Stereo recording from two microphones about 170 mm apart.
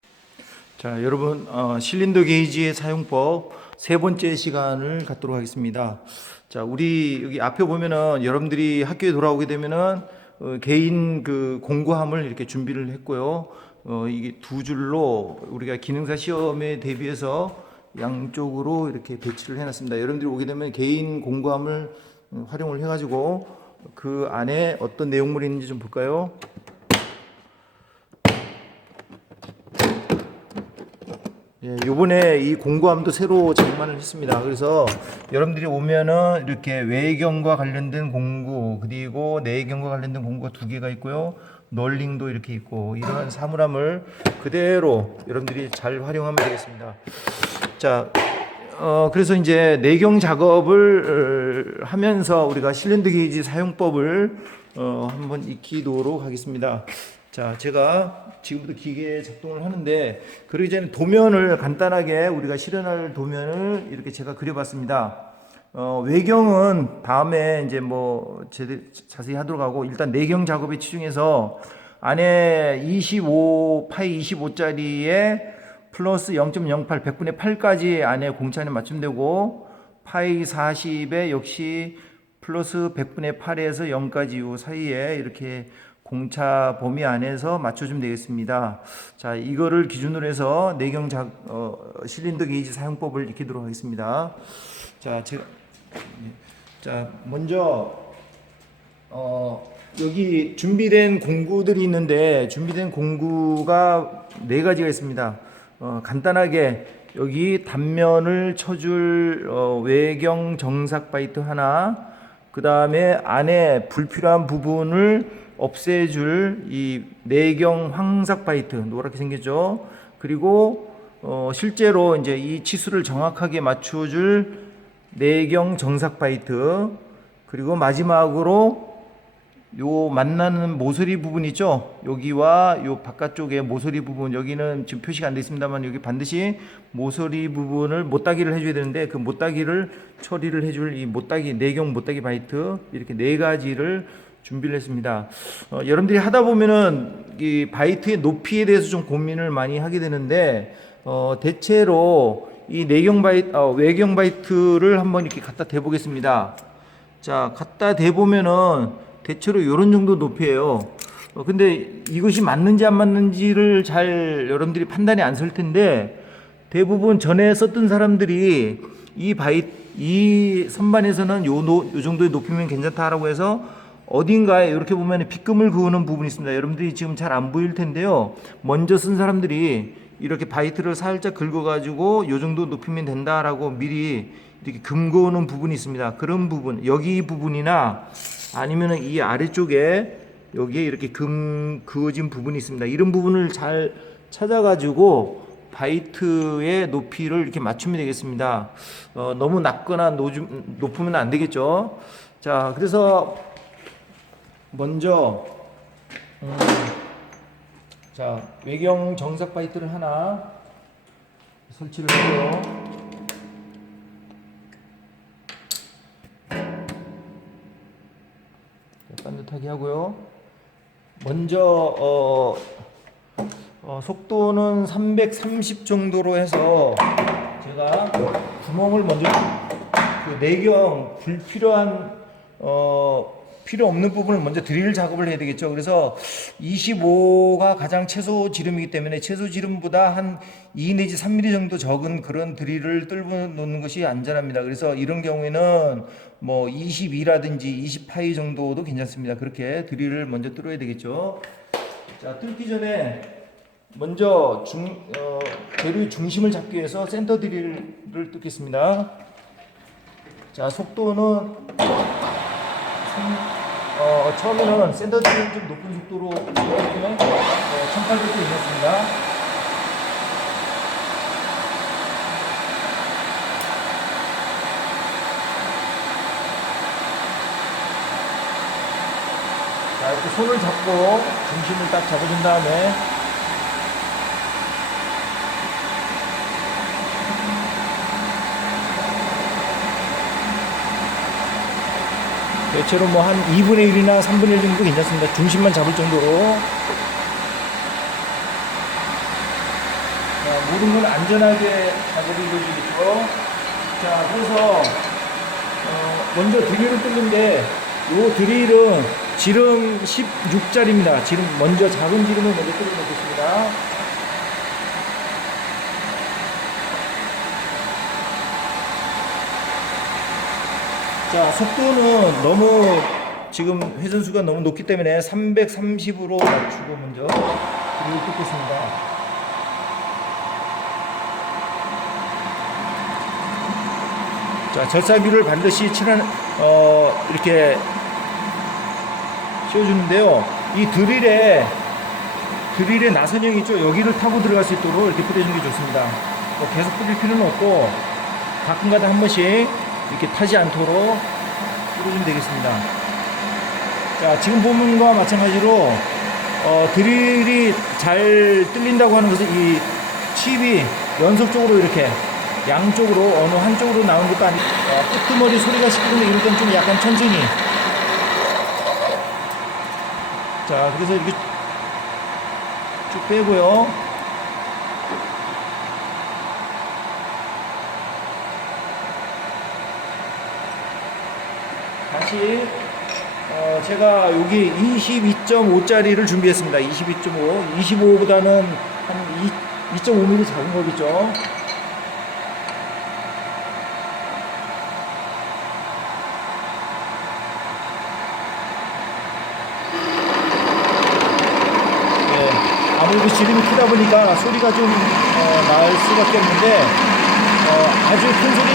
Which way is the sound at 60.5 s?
70° right (ahead or behind).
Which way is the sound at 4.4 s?
25° right (ahead or behind).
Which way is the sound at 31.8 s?
10° right (ahead or behind).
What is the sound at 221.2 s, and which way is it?
Speech, 40° left (ahead or behind).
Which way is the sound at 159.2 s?
5° left (ahead or behind).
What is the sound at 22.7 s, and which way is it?
A man's voice, 25° left (ahead or behind).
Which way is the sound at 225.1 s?
50° left (ahead or behind).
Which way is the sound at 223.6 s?
5° left (ahead or behind).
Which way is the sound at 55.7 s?
30° right (ahead or behind).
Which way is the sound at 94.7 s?
45° right (ahead or behind).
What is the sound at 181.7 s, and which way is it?
Speech, centre (ahead or behind).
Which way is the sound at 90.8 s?
15° right (ahead or behind).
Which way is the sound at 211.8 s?
25° left (ahead or behind).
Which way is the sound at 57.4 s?
65° right (ahead or behind).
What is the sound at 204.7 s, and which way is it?
A man's voice, 40° right (ahead or behind).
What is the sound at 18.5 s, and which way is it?
Speech, 25° left (ahead or behind).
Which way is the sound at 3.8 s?
10° right (ahead or behind).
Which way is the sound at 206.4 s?
40° right (ahead or behind).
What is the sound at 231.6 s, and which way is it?
A man's voice, 35° left (ahead or behind).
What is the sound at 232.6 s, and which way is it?
A man's voice, 65° left (ahead or behind).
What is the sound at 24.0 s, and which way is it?
Speech, 10° right (ahead or behind).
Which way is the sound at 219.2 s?
30° left (ahead or behind).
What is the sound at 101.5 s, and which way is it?
Speech, 30° right (ahead or behind).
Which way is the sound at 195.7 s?
Centre (ahead or behind).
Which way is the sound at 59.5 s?
40° right (ahead or behind).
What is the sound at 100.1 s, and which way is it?
Speech, 50° right (ahead or behind).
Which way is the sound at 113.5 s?
15° right (ahead or behind).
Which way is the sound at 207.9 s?
40° right (ahead or behind).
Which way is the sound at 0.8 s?
5° right (ahead or behind).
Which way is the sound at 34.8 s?
10° right (ahead or behind).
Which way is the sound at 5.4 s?
60° right (ahead or behind).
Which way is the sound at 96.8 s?
70° right (ahead or behind).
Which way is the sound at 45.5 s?
10° right (ahead or behind).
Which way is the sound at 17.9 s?
10° left (ahead or behind).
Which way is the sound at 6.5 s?
5° right (ahead or behind).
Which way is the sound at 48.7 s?
Centre (ahead or behind).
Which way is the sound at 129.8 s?
5° right (ahead or behind).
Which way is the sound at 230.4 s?
65° left (ahead or behind).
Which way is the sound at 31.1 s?
25° right (ahead or behind).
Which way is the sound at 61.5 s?
15° right (ahead or behind).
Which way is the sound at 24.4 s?
25° right (ahead or behind).